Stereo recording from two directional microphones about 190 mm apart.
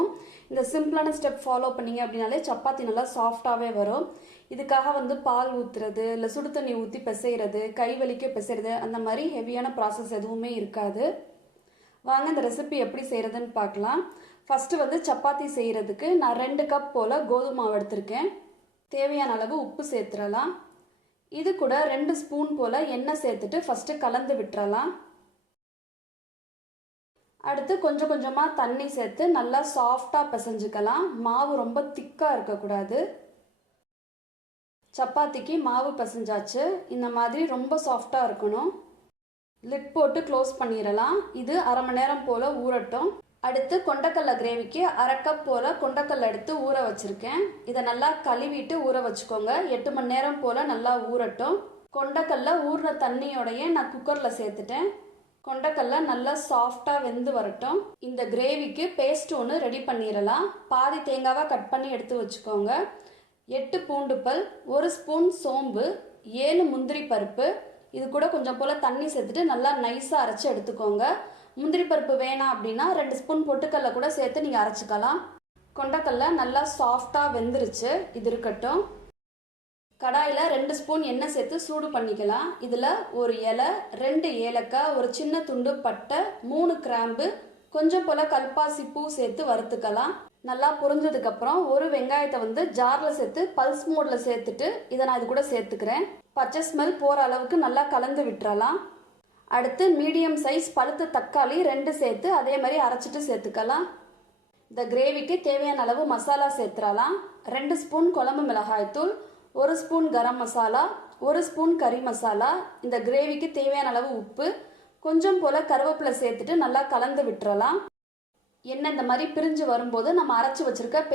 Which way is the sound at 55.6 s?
30° left (ahead or behind).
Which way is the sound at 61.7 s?
30° left (ahead or behind).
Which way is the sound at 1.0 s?
15° left (ahead or behind).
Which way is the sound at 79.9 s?
35° left (ahead or behind).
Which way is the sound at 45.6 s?
30° left (ahead or behind).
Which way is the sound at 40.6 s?
25° left (ahead or behind).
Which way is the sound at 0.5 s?
35° left (ahead or behind).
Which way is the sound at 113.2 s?
25° left (ahead or behind).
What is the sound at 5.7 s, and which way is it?
A woman's voice, 20° left (ahead or behind).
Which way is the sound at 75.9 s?
30° left (ahead or behind).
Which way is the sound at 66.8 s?
30° left (ahead or behind).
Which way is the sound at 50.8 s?
30° left (ahead or behind).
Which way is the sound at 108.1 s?
25° left (ahead or behind).